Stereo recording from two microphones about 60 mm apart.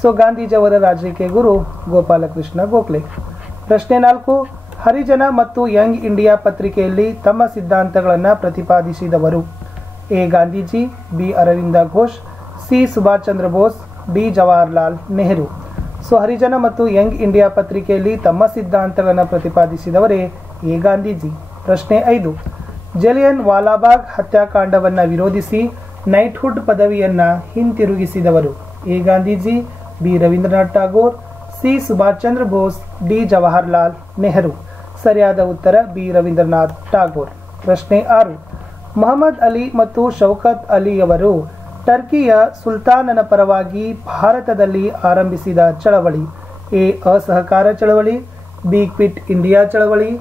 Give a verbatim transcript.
So ಗಾಂಧೀಜಿಯವರ ರಾಜಕೀಯ ಗುರು ಗೋಪಾಲಕೃಷ್ಣ ಗೋಖಲೆ. ಪ್ರಶ್ನೆ ನಾಲ್ಕು, ಹರಿಜನ ಮತ್ತು ಯಂಗ್ ಇಂಡಿಯಾ ಪತ್ರಿಕೆಯಲ್ಲಿ ತಮ್ಮ ಸಿದ್ಧಾಂತಗಳನ್ನು ಪ್ರತಿಪಾದಿಸಿದವರು? A Gandhiji, B Arvind Ghosh, C Subhash Chandra Bose, D Jawaharlal Nehru. So ಹರಿಜನ ಮತ್ತು ಯಂಗ್ ಇಂಡಿಯಾ ಪತ್ರಿಕೆಯಲ್ಲಿ ತಮ್ಮ ಸಿದ್ಧಾಂತಗಳನ್ನು ಪ್ರತಿಪಾದಿಸಿದವರೇ ಎ ಗಾಂಧೀಜಿ. ಪ್ರಶ್ನೆ ಐದು, ಜಲಿಯನ್ ವಾಲಾಬಾಗ್ ಹತ್ಯಾಕಾಂಡವನ್ನು ವಿರೋಧಿಸಿ ನೈಟ್ಹುಡ್ ಪದವಿಯನ್ನು ಹಿಂತಿರುಗಿಸಿದವರು? A Gandhiji, B Ravindranath Tagore, C Subhash Chandra Bose, D Jawaharlal Nehru. ಸರಿಯಾದ ಉತ್ತರ ಬಿ ರವೀಂದ್ರನಾಥ್ ಟಾಗೋರ್. ಪ್ರಶ್ನೆ ಆರು, ಮೊಹಮ್ಮದ್ ಅಲಿ ಮತ್ತು ಶೌಕತ್ ಅಲಿಯವರು ಟರ್ಕಿಯ ಸುಲ್ತಾನನ ಪರವಾಗಿ ಭಾರತದಲ್ಲಿ ಆರಂಭಿಸಿದ ಚಳವಳಿ? ಎ ಅಸಹಕಾರ ಚಳವಳಿ, ಬಿ ಕ್ವಿಟ್ ಇಂಡಿಯಾ ಚಳವಳಿ,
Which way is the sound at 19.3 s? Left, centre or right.
Right.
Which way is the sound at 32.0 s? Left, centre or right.
Right.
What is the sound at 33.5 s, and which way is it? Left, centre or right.
Speech, centre.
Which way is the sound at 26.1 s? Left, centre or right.
Right.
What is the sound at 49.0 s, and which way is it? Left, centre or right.
Speech, right.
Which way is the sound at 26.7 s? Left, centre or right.
Right.